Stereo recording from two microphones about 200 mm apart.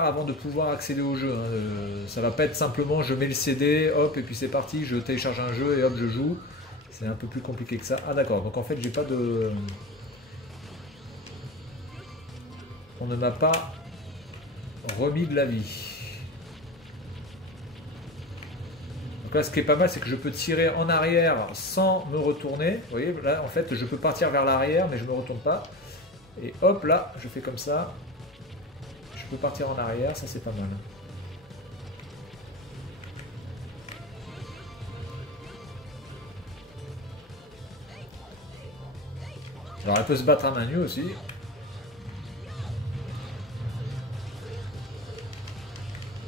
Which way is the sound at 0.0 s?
50° left (ahead or behind).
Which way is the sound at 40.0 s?
50° left (ahead or behind).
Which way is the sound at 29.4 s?
50° left (ahead or behind).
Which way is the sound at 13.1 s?
50° left (ahead or behind).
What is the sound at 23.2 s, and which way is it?
Speech, 55° left (ahead or behind).